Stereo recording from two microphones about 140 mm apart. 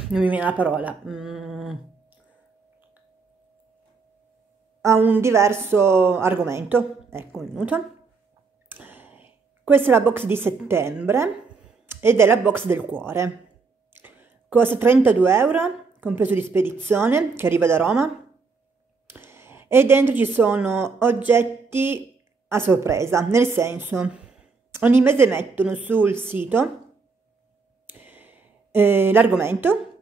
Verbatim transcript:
non mi viene la parola, mm, a un diverso argomento, ecco, un minuto. Questa è la box di settembre ed è la box del cuore, costa trentadue euro, compreso di spedizione, che arriva da Roma, e dentro ci sono oggetti a sorpresa, nel senso, ogni mese mettono sul sito eh, l'argomento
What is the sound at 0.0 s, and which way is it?
A woman's voice, 10° right (ahead or behind).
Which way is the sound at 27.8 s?
15° right (ahead or behind).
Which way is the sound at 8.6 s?
15° right (ahead or behind).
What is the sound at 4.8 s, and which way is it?
A woman's voice, 15° right (ahead or behind).